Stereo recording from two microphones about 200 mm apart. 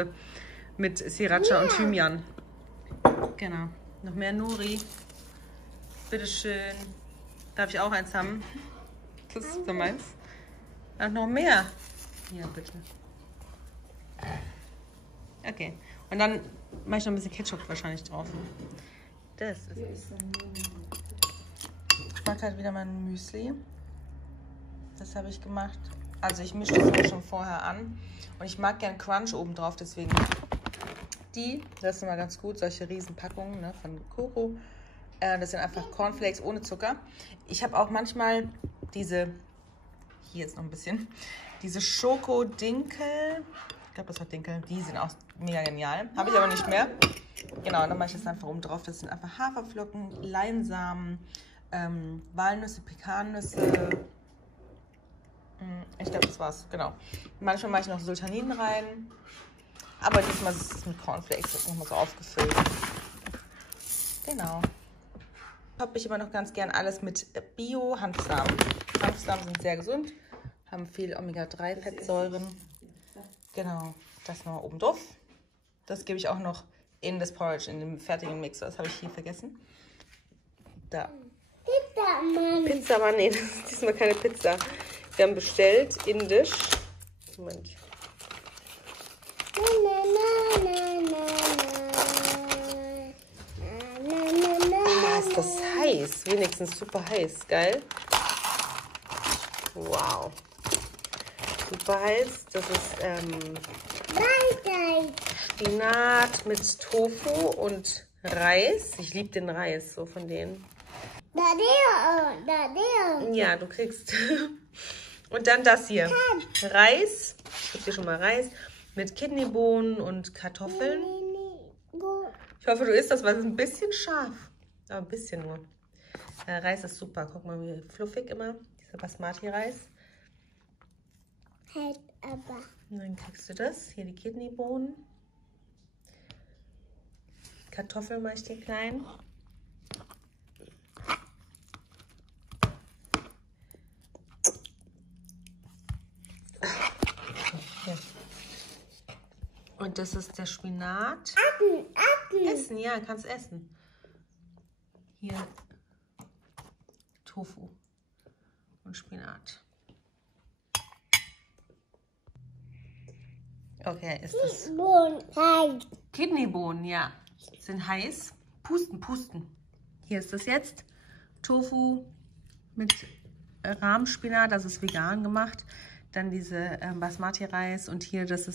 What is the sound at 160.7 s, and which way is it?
Clink, centre (ahead or behind).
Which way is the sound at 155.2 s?
Centre (ahead or behind).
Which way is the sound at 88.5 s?
5° right (ahead or behind).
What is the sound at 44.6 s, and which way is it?
Speech, centre (ahead or behind).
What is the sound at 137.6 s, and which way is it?
A woman's voice, 10° right (ahead or behind).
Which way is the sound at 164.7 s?
30° right (ahead or behind).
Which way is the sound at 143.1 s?
5° right (ahead or behind).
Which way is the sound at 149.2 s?
5° right (ahead or behind).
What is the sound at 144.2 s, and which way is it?
Dog, centre (ahead or behind).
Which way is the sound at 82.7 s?
5° right (ahead or behind).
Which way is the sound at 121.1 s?
45° right (ahead or behind).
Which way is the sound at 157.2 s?
Centre (ahead or behind).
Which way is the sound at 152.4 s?
Centre (ahead or behind).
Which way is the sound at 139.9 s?
Centre (ahead or behind).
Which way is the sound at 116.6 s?
5° right (ahead or behind).